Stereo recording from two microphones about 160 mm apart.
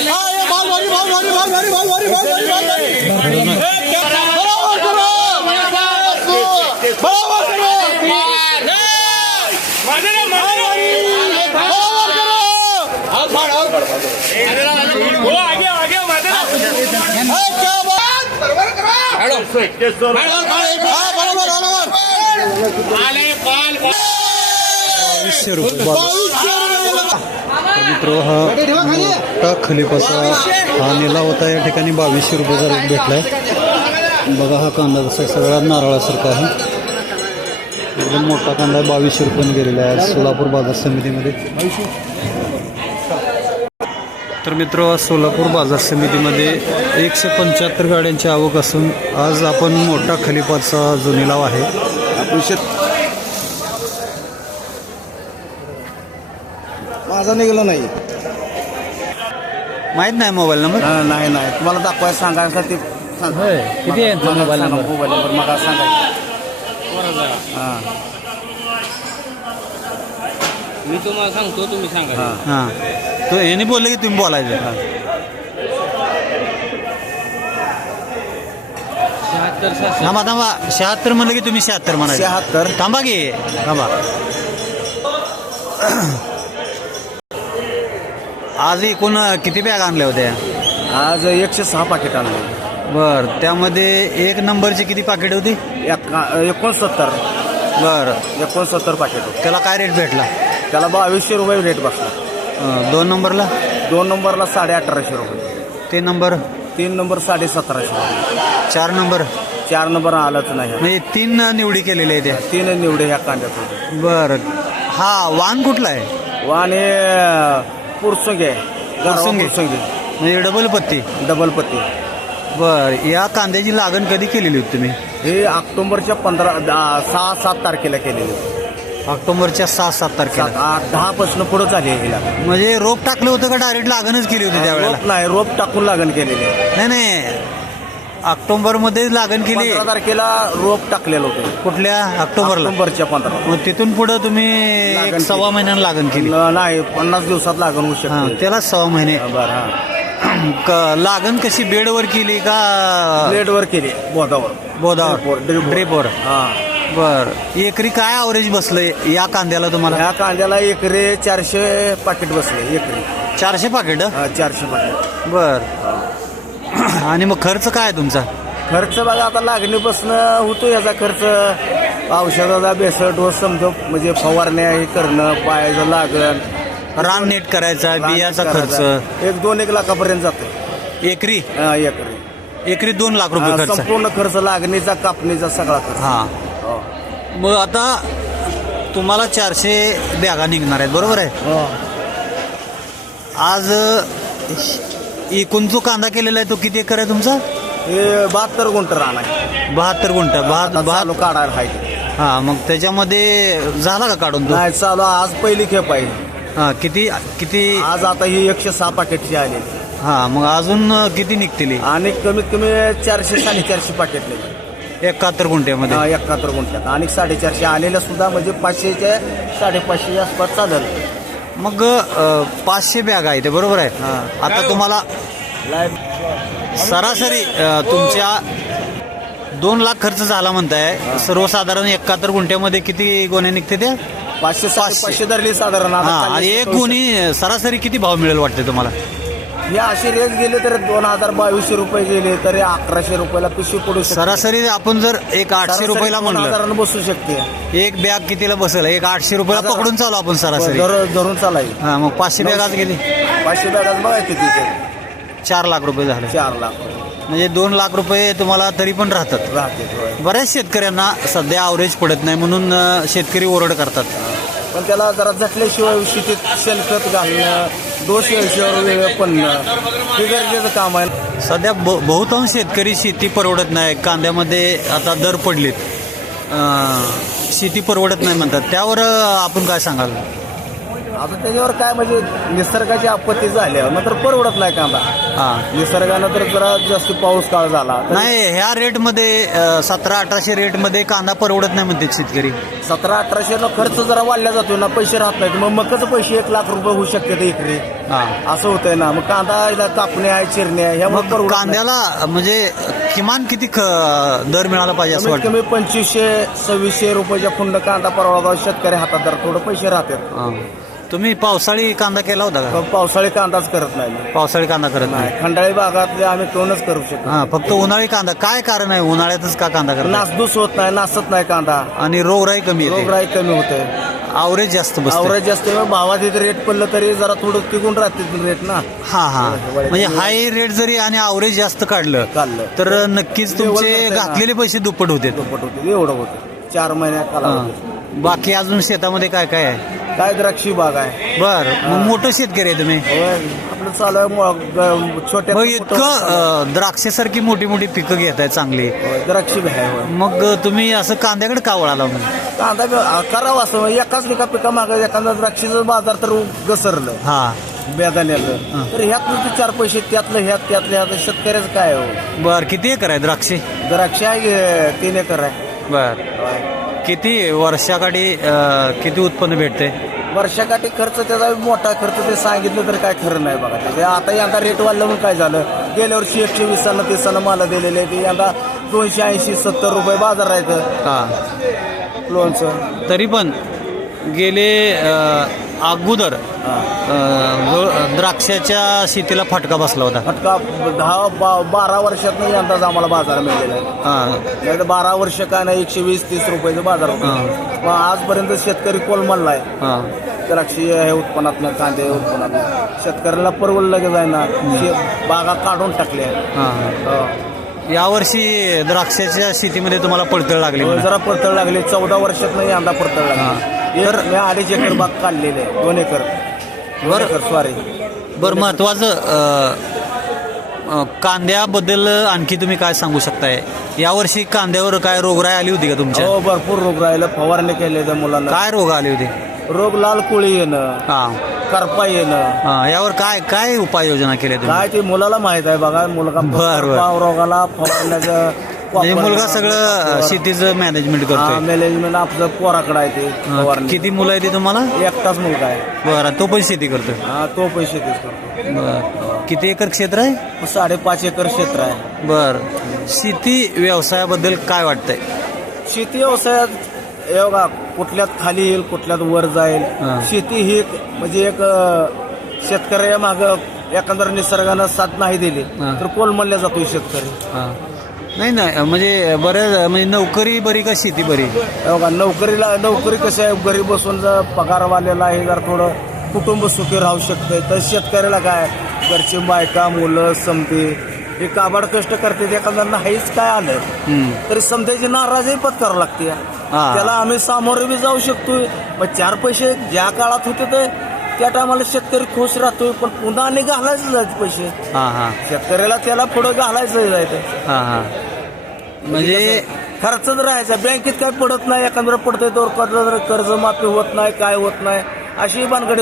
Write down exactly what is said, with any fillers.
बावीसशे रुपये मित्र हा मोठा खलीपाचा हा निलाव होता. या ठिकाणी बावीसशे रुपयाचा रेट भेटलाय. बघा हा कांदा कसा सगळा नारळासारखा आहे. एकदम मोठा कांदा आहे. बावीसशे रुपयाने गेलेला आहे सोलापूर बाजार समितीमध्ये. तर मित्र सोलापूर बाजार समितीमध्ये एकशे पंच्याहत्तर गाड्यांची आवक असून आज आपण मोठा खलीपाचा जो निलाव आहे माझा निघाला नाही. माहित नाही मोबाईल नंबर. नाही नाही तुम्हाला दाखवायला सांगायसाठी किती आहे मोबाईल नंबर. मोबाईल नंबर मला सांगायचं. हां मी तुम्हाला सांगतो तुम्ही सांगा. हां तो यांनी बोलले की तुम्ही बोलायचं. शहात्तर थांबा थांबा शहात्तर म्हणलं की तुम्ही शहात्तर म्हणा. शहात्तर थांबा की थांबा. आज एकूण किती बॅग आणल्या होत्या. आज एकशे सहा पाकिट आणले. बर त्यामध्ये एक नंबरची किती पाकिट होती. एकोणसत्तर. बर एकोणसत्तर पाकिट होती. त्याला काय रेट भेटला. त्याला बावीसशे रुपये रेट बसला. दोन नंबरला दोन नंबरला साडे अठराशे रुपये. तीन नंबर तीन नंबर साडे सतराशे रुपये. चार नंबर चार नंबर आलाच नाही. म्हणजे तीन निवडी केलेल्या आहेत. त्या तीन निवडी ह्या कांद्यात होते. बरं हा वाण कुठला आहे. वाण हे पुरसंगे पुरसंगे म्हणजे डबल पत्ती डबल पत्ती. बर या कांद्याची लागण कधी केलेली होती तुम्ही. हे ऑक्टोबरच्या पंधरा सहा सात तारखेला केलेली होती. ऑक्टोबरच्या सहा सात तारखेला दहा पासून पुढे झाली हिला. म्हणजे रोप टाकलं होतं का डायरेक्ट लागणच केली होती त्यावेळेला. नाही रोप टाकून लागण केलेली. नाही नाही ऑक्टोबर मध्ये लागण केली. पंधरा तारखेला रोप टाकलेलं होतं. कुठल्या ऑक्टोबरला. ऑक्टोबरच्या पंधरा. मग तिथून पुढे तुम्ही सव्वा महिन्यानं लागण केली. नाही पन्नास दिवसात लागण होऊ शकते. त्याला सव्वा महिने. बरं लागण कशी बेडवर केली का. बेडवर केली. बोधावर बोधावर ड्रिपवर. हा बर एकरी काय ॲव्हरेज बसलंय या कांद्याला तुम्हाला. या कांद्याला एकरी चारशे पाकिट बसले. एकरी चारशे पाकिट. चारशे पाकिट. बर आणि मग खर्च काय आहे तुमचा. खर्च बघा आता लागणीपासून होतो याचा खर्च. औषधाचा बेसळ डोस समजा म्हणजे फवारण्या हे करणं पायाचं लागण रान नेट करायचा बियाचा खर्च एक दोन एक लाखापर्यंत जातो एकरी. एकरी एकरी दोन लाख रुपये खर्च. संपूर्ण खर्च लागणीचा कापणीचा सगळा खर्च. हा मग आता तुम्हाला चारशे बॅगा निघणार आहेत बरोबर आहे. आज एकूण जो कांदा केलेला आहे तो किती एकर आहे तुमचा. हे बहात्तर गुंठ रान आहे. बहात्तर गुंठ बहात्तर काढायला आहे. हा मग त्याच्यामध्ये झाला का काढून. नाही चालू आज पहिली खेप आहे. हा किती किती आज आता ही एकशे सहा पाकिटची आली. हा मग अजून किती निघतील. आणि कमीत कमी चारशे साडेचारशे पाकिट नाही एकाहत्तर गुंठ्यामध्ये. एकाहत्तर गुंठ्यात आणि साडेचारशे आलेल्या सुद्धा म्हणजे पाचशेच्या साडेपाचशे आसपास चालेल. मग पाचशे बॅग आहे ते बरोबर आहे. आता तुम्हाला सरासरी तुमच्या दोन लाख खर्च झाला म्हणताय. सर्वसाधारण एकाहत्तर गुंठ्यामध्ये किती गोणे निघते ते. पाचशे पाचशे धरली साधारण. आणि एक गुणी सरासरी किती भाव मिळेल वाटते तुम्हाला. हे असे रेट गेले तर दोन हजार बावीसशे रुपये गेले तरी अकराशे रुपयाला पिशवी पडू शकते. सरासरी आपण जर एक आठशे रुपयाला म्हणलं बसू शकते. एक बॅग कितीला बसेल. एक आठशे रुपयाला पकडून चालू आपण सरासरी धरून चालाय. हा मग पाचशे बॅग आज गेली. पाचशे बॅग आज बघा किती चार लाख रुपये झाले. चार लाख म्हणजे दोन लाख रुपये तुम्हाला तरी पण राहतात. राहते. बऱ्याच शेतकऱ्यांना सध्या ॲव्हरेज पडत नाही म्हणून शेतकरी ओरड करतात. पण त्याला जरा झटल्याशिवाय शेतीत शेणखत घालणं, दोष याशिवाय वेळ पडणं हे गरजेचं काम आहे. सध्या ब बहुतांश शेतकरी शेती परवडत नाही. कांद्यामध्ये आता दर पडलेत, शेती परवडत नाही म्हणतात. त्यावर आपण काय सांगाल? आता त्याच्यावर काय म्हणजे निसर्गाची आपत्ती झाल्यावर मात्र परवडत नाही कांदा. हां, निसर्गानं तर जरा जास्त पाऊस काळ झाला नाही. ह्या रेटमध्ये सतरा अठराशे रेटमध्ये कांदा परवडत नाही म्हणते शेतकरी. सतरा अठराशेला खर्च जरा वाढला जातो ना, पैसे राहत नाहीत. मग मकाचं पैसे एक लाख रुपये होऊ शकते एकरी. असं होतंय ना. मग कांदा कापणे आहे, चिरणे आहे, ह्या मग कांद्याला म्हणजे किमान किती दर मिळाला पाहिजे असं वाटतं? कमी पंचवीसशे सव्वीसशे रुपयाच्या फुंड कांदा परवडा शेतकरी हातात जरा थोडं पैसे राहतात. तुम्ही पावसाळी कांदा केला होता का? पावसाळी कांदाच करत नाही. पावसाळी कांदा करत नाही. खंडाळी भागातले आम्ही कोणच करू शकतो. हा, फक्त उन्हाळी कांदा. काय कारण आहे उन्हाळ्यातच का कांदा करत? नासधूस होत नाही, नासत नाही कांदा आणि रोगराई कमी. रोगराई कमी होते. ॲव्हरेज जास्त बसते. ॲव्हरेज जास्त भावात इथे रेट पडलं तरी जरा थोडं टिकून राहते रेट ना. हा हा, म्हणजे हाय रेट जरी आणि ॲव्हरेज जास्त काढलं काढलं तर नक्कीच तुमचे घातलेले पैसे दुप्पट होते. दुप्पट होते एवढं होतं चार महिन्यात. बाकी अजून शेतामध्ये काय काय आहे? काय द्राक्षी बाग आहे. बर, मोठं शेतकरी आहे तुम्ही? आपलं चालू आहे छोट्या. इतकं द्राक्षासारखी मोठी मोठी पिकं घेत आहे चांगली. द्राक्षी आहे. मग तुम्ही असं कांद्याकडे का वळाला? कांदा करावं असं एकाच एका पिका मागे एखादा द्राक्षीचं बाजार तर घसरलं. हा, बेदाण्याचं तर ह्यात चार पैसे त्यातलं ह्यात त्यातल्या शेतकऱ्याचं काय हो. बर, किती एकर आहे द्राक्षी? द्राक्षी आहे तीन एकर आहे. बर, किती वर्षाकाठी किती उत्पन्न भेटते? वर्षाकाठी खर्च त्याचा मोठा खर्च ते सांगितलं तर काय खरं नाही बघा. ते आता यंदा रेट वाढलं म्हणून काय झालं, गेल्या वर्षी एकशे वीसानं तीसानं मला दिलेले ते यंदा दोनशे ऐंशी सत्तर रुपये बाजार राहायचं. हा, लोणचं तरी पण गेले अगोदर द्राक्षाच्या शेतीला फटका बसला होता. फटका दहा बारा वर्षात नाही यंदाच आम्हाला बाजार मिळालेला आहे. बारा वर्ष काय नाही एकशे वीस तीस रुपयाचा बाजार होता. आजपर्यंत शेतकरी कोलमडला आहे द्राक्षी हे उत्पन्नातनं, कांदे उत्पन्नातनं. शेतकऱ्याला परवडलं की जाय ना, बागा काढून टाकल्या. यावर्षी द्राक्षाच्या शेतीमध्ये तुम्हाला पडतळ लागली? जरा पडतळ लागली. चौदा वर्षात नाही यंदा पडतळ लागली. तर मी अडीच एकर बाग काढलेले, दोन एकर दोन एकर स्वारी. बरं, महत्वाचं कांद्याबद्दल आणखी तुम्ही काय सांगू शकताय? यावर्षी कांद्यावर काय रोगराई आली होती का तुमच्या? हो, भरपूर रोगराईला फवारणी केले त्या मुलांना. काय रोग आले होते? रोग लाल कोळी येणं, हा, करपा येणं. यावर काय काय उपाययोजना केल्या तुम्ही? काय ते मुलाला माहित आहे बघा. मुलगा रोगाला फवारण्याचं म्हणजे मुलगा सगळं शेतीचं मॅनेजमेंट करतो. मॅनेजमेंट आपलं पोराकडे आहे ते. किती मुलं आहे ते तुम्हाला? एकटाच मुलगा आहे. बरं, तो पण शेती करतो? हा, तो पण शेतीच करतो. बरं, किती एकर क्षेत्र आहे? साडेपाच एकर क्षेत्र आहे. बरं, शेती व्यवसायाबद्दल काय वाटतंय? शेती व्यवसायात एवढा कुठल्यात खाली येईल कुठल्यात वर जाईल. शेती ही म्हणजे एक शेतकऱ्या मागं एखाद्या निसर्गानं साथ नाही दिली तर कोलमडल्या जातो शेतकरी. नाही नाही, म्हणजे बरं, म्हणजे नोकरी बरी का शेती बरी? बघा, नोकरीला नोकरी कसं आहे, घरी बसून जर पगारवाल्याला आहे जर थोडं कुटुंब सुखी राहू शकते. तर शेतकऱ्याला काय घरची बायका मुलं समते हे काबाड कष्ट करते. एखाद्यांना हेच काय आलं तरी समजायची नाराजही पत्करावं लागते. त्याला आम्ही सामोरे बी जाऊ शकतोय. मग चार पैसे ज्या काळात होते ते त्या टायमाला शेतकरी खुश राहतोय. पण पुन्हा आणि घालायचं जायचे पैसे शेतकऱ्याला, त्याला पुढे घालायचं जायचं. म्हणजे खर्चच राहायचा. बँकेत काय पडत नाही, एखाद्या पडतंय तर कर्ज माफी होत नाही, काय होत नाही, अशी भानगडी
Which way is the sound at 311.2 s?
15° left (ahead or behind).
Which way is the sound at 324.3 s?
20° left (ahead or behind).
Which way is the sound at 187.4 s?
10° left (ahead or behind).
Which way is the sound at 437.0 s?
10° left (ahead or behind).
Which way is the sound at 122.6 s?
15° left (ahead or behind).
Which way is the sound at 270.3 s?
10° left (ahead or behind).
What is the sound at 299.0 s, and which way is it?
A man's voice, 10° left (ahead or behind).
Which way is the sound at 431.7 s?
10° left (ahead or behind).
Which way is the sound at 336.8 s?
10° left (ahead or behind).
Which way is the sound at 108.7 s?
20° left (ahead or behind).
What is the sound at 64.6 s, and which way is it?
A man's voice, 10° left (ahead or behind).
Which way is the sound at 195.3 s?
20° left (ahead or behind).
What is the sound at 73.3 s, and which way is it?
Speech, 15° left (ahead or behind).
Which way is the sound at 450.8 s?
5° left (ahead or behind).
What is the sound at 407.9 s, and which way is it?
Speech, 15° left (ahead or behind).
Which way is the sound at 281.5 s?
10° left (ahead or behind).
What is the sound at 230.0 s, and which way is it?
Speech, 15° left (ahead or behind).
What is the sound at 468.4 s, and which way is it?
Speech, 15° left (ahead or behind).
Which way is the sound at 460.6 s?
15° left (ahead or behind).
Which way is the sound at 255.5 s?
15° left (ahead or behind).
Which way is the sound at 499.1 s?
15° left (ahead or behind).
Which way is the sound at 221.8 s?
15° left (ahead or behind).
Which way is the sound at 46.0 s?
10° left (ahead or behind).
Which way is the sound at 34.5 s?
50° left (ahead or behind).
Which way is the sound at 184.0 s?
15° left (ahead or behind).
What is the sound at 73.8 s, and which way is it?
Speech, 20° left (ahead or behind).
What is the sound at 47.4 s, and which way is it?
Speech, 40° left (ahead or behind).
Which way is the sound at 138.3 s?
15° left (ahead or behind).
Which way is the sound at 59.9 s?
15° left (ahead or behind).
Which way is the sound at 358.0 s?
15° left (ahead or behind).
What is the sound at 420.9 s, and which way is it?
A man's voice, 10° left (ahead or behind).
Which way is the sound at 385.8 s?
5° left (ahead or behind).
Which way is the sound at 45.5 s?
20° left (ahead or behind).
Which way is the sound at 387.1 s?
10° left (ahead or behind).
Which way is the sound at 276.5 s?
15° left (ahead or behind).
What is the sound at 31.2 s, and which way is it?
Speech, 20° left (ahead or behind).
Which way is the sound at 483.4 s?
15° left (ahead or behind).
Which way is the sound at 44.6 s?
10° left (ahead or behind).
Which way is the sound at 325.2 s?
10° left (ahead or behind).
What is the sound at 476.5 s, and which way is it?
Speech, 15° left (ahead or behind).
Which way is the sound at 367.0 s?
15° left (ahead or behind).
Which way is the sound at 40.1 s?
25° left (ahead or behind).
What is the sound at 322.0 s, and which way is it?
Speech, 20° left (ahead or behind).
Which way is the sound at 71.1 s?
35° right (ahead or behind).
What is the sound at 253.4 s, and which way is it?
Speech, 15° left (ahead or behind).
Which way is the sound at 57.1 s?
45° left (ahead or behind).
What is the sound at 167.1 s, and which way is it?
A man's voice, 15° left (ahead or behind).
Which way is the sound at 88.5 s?
15° left (ahead or behind).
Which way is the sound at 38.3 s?
15° left (ahead or behind).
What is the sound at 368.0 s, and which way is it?
Speech, 15° left (ahead or behind).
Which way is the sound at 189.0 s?
15° left (ahead or behind).